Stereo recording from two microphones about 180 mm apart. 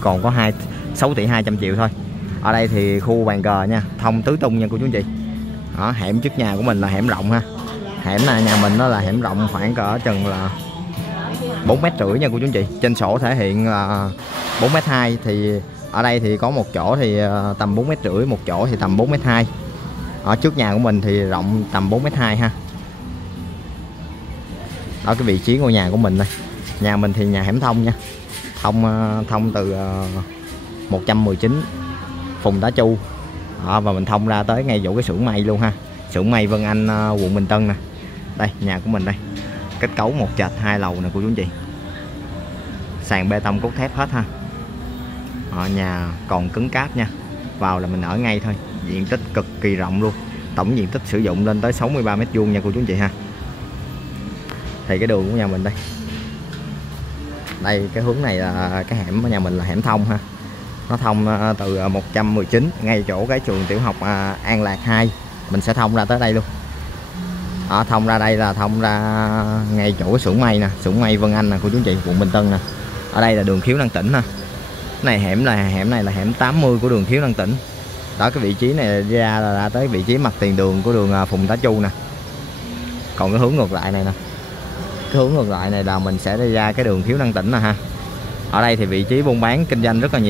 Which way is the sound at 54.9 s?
10° left (ahead or behind).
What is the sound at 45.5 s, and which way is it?
Speech, centre (ahead or behind).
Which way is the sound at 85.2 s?
25° left (ahead or behind).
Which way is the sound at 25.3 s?
20° left (ahead or behind).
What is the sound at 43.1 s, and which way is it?
A man's voice, centre (ahead or behind).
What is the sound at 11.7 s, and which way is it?
Speech, 10° left (ahead or behind).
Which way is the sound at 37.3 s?
10° left (ahead or behind).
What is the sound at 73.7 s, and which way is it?
Speech, centre (ahead or behind).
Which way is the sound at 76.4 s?
5° right (ahead or behind).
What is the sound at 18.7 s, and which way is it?
Speech, 20° left (ahead or behind).